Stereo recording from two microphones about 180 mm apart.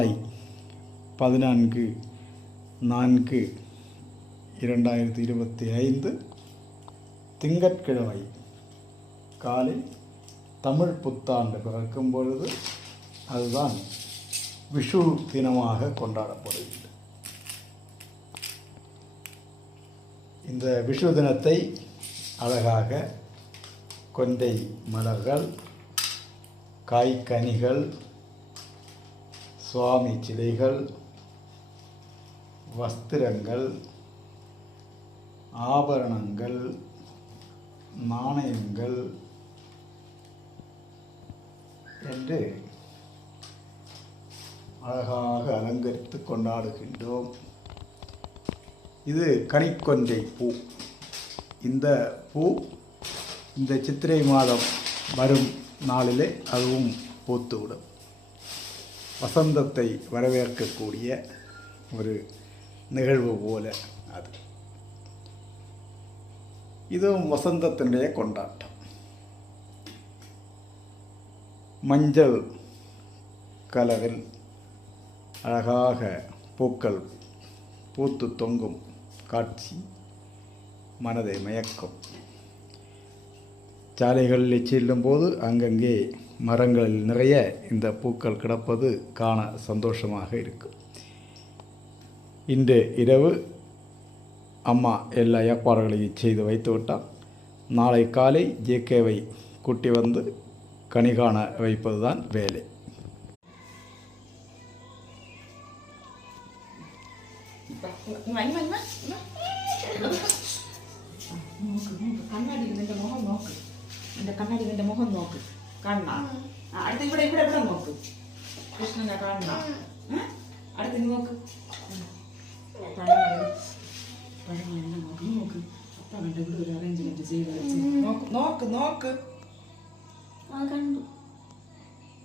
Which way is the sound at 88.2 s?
Centre (ahead or behind).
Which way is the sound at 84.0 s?
Centre (ahead or behind).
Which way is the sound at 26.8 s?
Centre (ahead or behind).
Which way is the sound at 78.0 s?
Centre (ahead or behind).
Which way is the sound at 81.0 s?
5° left (ahead or behind).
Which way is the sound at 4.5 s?
Centre (ahead or behind).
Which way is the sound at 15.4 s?
10° right (ahead or behind).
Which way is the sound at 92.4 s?
Centre (ahead or behind).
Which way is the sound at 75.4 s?
5° left (ahead or behind).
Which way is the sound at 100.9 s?
Centre (ahead or behind).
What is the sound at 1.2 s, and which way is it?
A man's voice, 5° left (ahead or behind).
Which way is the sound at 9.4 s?
15° right (ahead or behind).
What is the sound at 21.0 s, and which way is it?
A man's voice, centre (ahead or behind).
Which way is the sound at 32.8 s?
Centre (ahead or behind).